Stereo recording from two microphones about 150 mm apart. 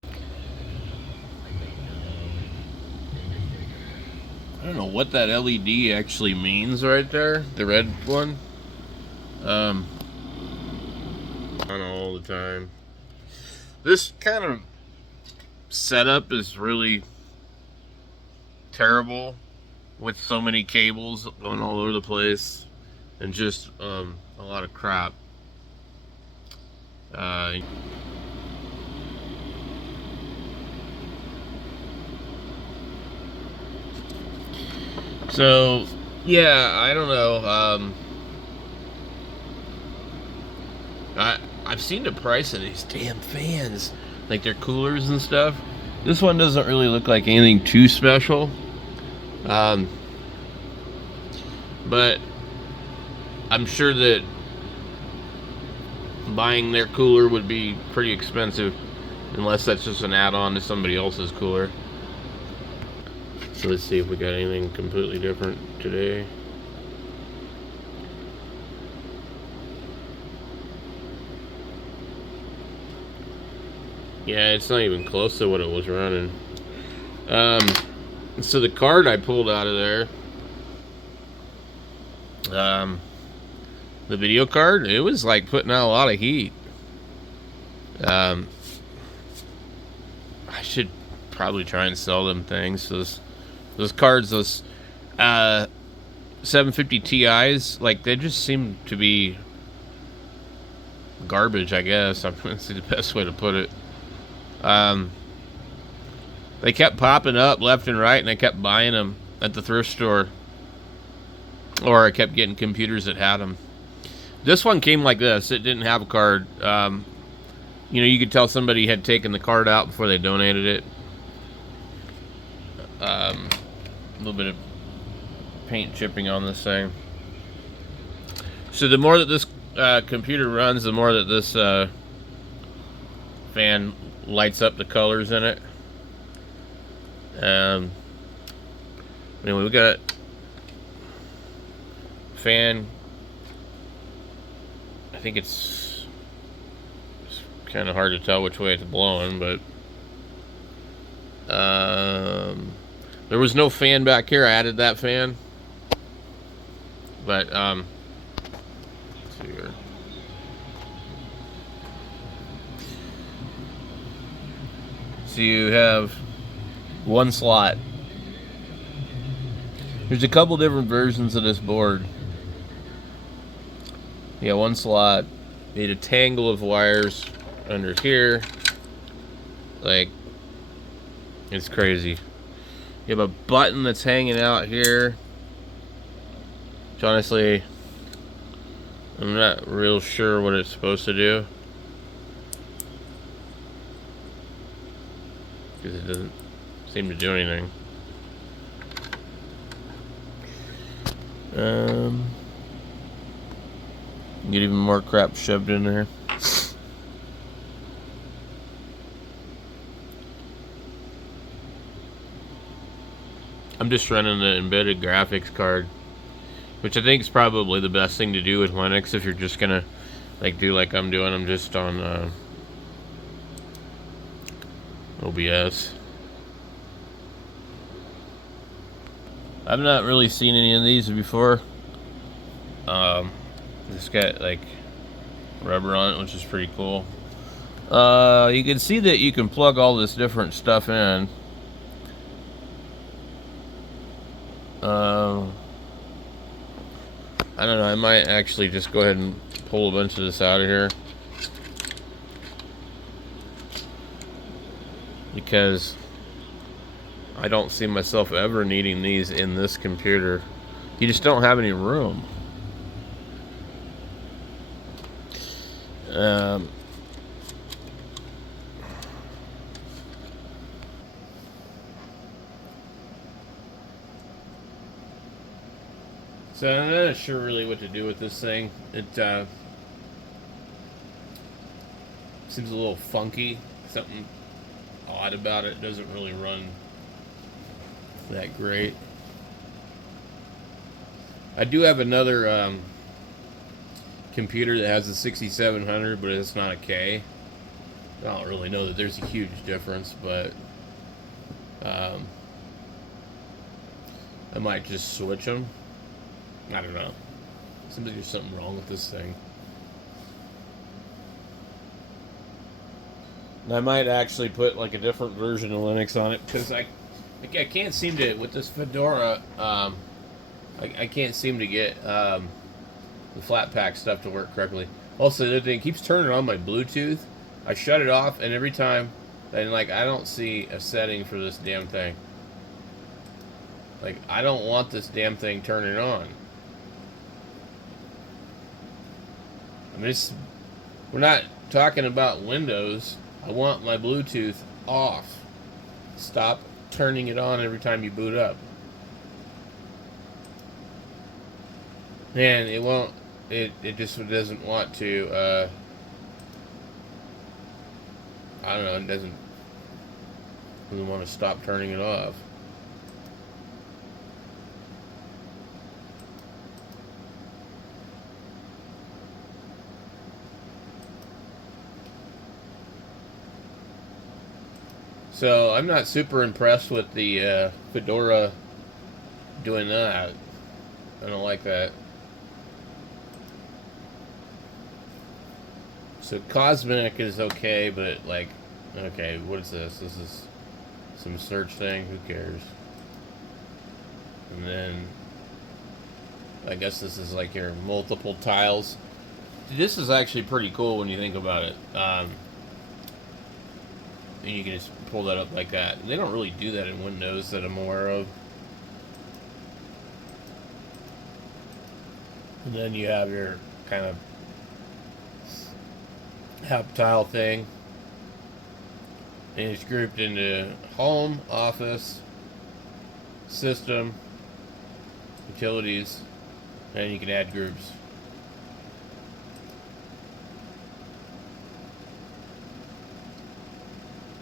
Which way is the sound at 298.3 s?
85° right.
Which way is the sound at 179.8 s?
5° left (ahead or behind).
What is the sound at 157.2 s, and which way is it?
Speech, 5° left (ahead or behind).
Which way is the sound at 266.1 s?
30° left (ahead or behind).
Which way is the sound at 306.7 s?
80° right.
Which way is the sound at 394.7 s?
70° right (ahead or behind).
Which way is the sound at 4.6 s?
5° right (ahead or behind).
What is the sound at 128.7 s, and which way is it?
Speech, 10° left (ahead or behind).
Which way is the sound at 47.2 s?
Centre (ahead or behind).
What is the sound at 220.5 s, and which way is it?
Speech, 15° left (ahead or behind).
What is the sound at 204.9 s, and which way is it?
Speech, 20° left (ahead or behind).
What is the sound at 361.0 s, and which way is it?
Speech, 70° right (ahead or behind).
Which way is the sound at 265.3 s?
40° left (ahead or behind).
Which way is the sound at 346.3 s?
70° right (ahead or behind).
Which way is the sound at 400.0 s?
35° right (ahead or behind).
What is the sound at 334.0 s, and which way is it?
Speech, 70° right (ahead or behind).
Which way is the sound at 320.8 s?
60° right (ahead or behind).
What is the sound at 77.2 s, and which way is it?
Typing, 10° left (ahead or behind).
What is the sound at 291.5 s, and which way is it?
Speech, 70° right (ahead or behind).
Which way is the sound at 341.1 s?
65° right (ahead or behind).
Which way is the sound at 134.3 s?
10° left (ahead or behind).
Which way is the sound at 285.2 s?
75° right (ahead or behind).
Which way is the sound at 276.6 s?
75° right (ahead or behind).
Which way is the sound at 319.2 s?
40° right (ahead or behind).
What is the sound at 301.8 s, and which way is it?
Speech, 75° right (ahead or behind).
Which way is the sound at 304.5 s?
90° right.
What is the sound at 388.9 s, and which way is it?
Speech, 65° right (ahead or behind).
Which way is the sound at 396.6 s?
70° right (ahead or behind).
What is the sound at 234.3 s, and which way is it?
Speech, 5° right (ahead or behind).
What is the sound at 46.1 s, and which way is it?
Speech, 15° left (ahead or behind).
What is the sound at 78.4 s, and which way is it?
Speech, 10° left (ahead or behind).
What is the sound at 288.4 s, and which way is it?
Speech, 65° right (ahead or behind).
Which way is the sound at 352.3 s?
75° right (ahead or behind).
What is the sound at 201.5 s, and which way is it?
Speech, 15° left (ahead or behind).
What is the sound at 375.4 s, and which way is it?
Speech, 70° right (ahead or behind).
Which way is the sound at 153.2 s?
10° left (ahead or behind).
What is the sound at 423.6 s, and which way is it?
Speech, 65° right (ahead or behind).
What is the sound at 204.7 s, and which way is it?
Speech, 35° left (ahead or behind).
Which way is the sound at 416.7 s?
60° right (ahead or behind).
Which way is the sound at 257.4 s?
10° left (ahead or behind).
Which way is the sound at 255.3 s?
30° left (ahead or behind).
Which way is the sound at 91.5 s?
5° right (ahead or behind).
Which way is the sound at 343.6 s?
75° right (ahead or behind).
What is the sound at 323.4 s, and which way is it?
Speech, 75° right (ahead or behind).